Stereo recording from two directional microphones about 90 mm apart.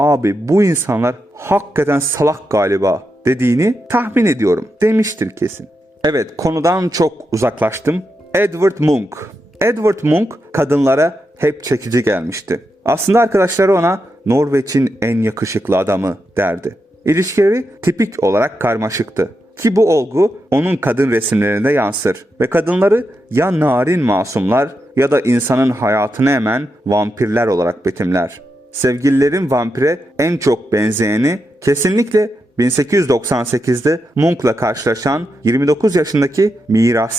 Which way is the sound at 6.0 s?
45° right (ahead or behind).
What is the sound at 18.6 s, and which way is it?
Speech, 25° right (ahead or behind).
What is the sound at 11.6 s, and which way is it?
A man's voice, 40° right (ahead or behind).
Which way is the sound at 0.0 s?
35° right (ahead or behind).